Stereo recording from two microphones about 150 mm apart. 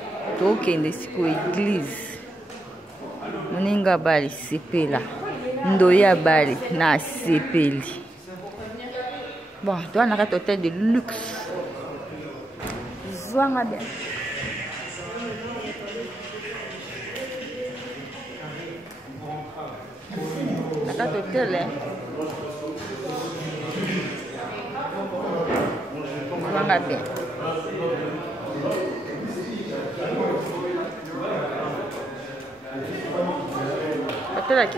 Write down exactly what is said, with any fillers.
tokende siko église moninga bali sepela ndoya bali na sepeli. Bon, toi on a un hôtel de luxe. Zwanga bien. Un hôtel hein. Zwanga bien. Hôtel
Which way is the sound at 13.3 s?
15° left (ahead or behind).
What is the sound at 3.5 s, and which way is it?
A woman's voice, 5° left (ahead or behind).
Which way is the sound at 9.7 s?
Centre (ahead or behind).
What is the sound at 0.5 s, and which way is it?
A woman's voice, 10° left (ahead or behind).